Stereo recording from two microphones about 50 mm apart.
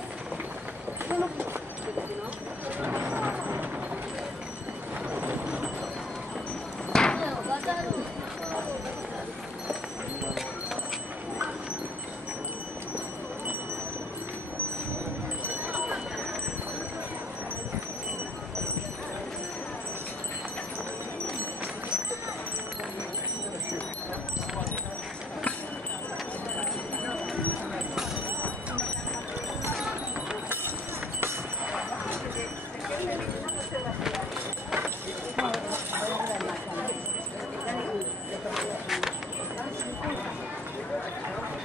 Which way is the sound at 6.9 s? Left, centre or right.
Centre.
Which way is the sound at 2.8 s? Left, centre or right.
Right.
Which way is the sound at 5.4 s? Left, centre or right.
Centre.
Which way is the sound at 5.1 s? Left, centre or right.
Right.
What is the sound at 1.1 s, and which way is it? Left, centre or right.
Clip-clop, right.